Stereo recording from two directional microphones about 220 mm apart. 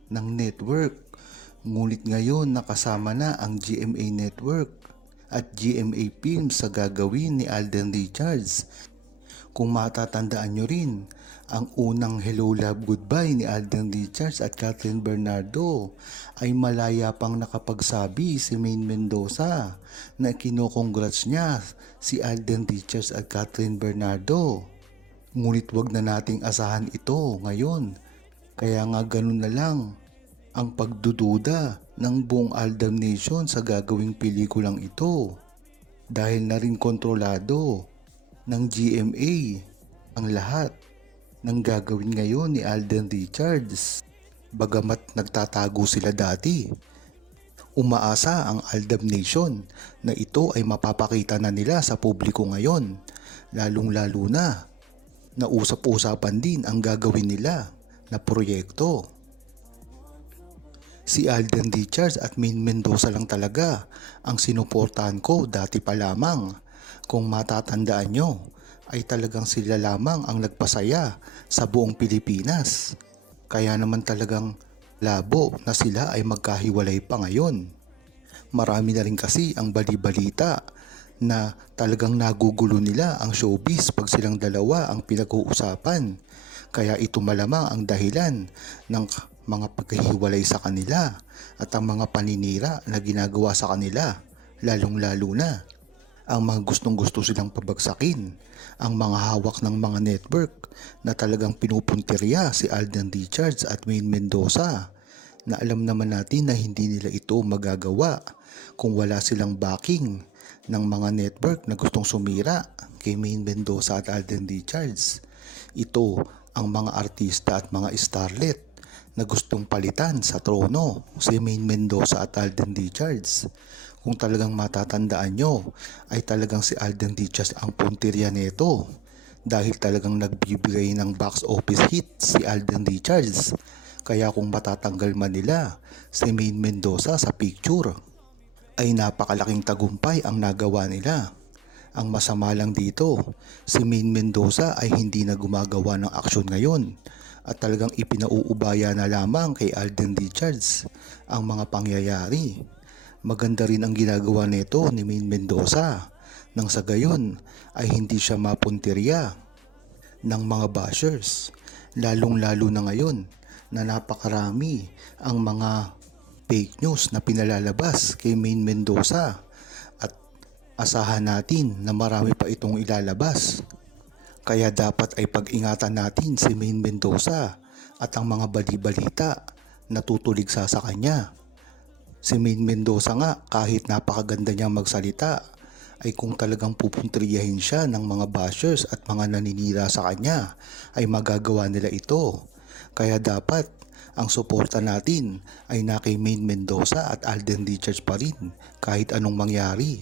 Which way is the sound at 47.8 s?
40° right (ahead or behind).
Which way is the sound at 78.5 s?
40° right (ahead or behind).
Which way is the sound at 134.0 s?
40° right (ahead or behind).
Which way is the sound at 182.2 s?
40° right (ahead or behind).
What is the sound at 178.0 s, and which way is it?
Speech, 35° right (ahead or behind).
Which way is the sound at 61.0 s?
40° right (ahead or behind).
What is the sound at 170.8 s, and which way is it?
Speech, 40° right (ahead or behind).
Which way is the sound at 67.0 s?
40° right (ahead or behind).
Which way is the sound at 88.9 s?
40° right (ahead or behind).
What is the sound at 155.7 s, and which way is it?
Speech, 40° right (ahead or behind).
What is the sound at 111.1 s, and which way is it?
Speech, 40° right (ahead or behind).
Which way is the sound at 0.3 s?
40° right (ahead or behind).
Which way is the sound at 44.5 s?
40° right (ahead or behind).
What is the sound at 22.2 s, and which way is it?
Speech, 40° right (ahead or behind).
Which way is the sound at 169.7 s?
40° right (ahead or behind).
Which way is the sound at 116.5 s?
40° right (ahead or behind).